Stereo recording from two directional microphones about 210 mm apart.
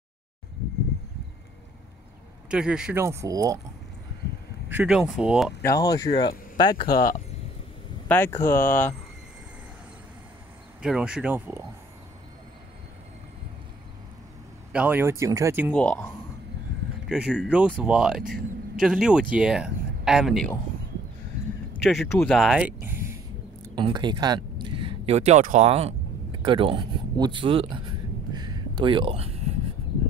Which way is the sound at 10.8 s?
5° right (ahead or behind).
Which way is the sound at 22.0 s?
10° left (ahead or behind).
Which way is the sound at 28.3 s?
20° right (ahead or behind).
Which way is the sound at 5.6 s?
15° left (ahead or behind).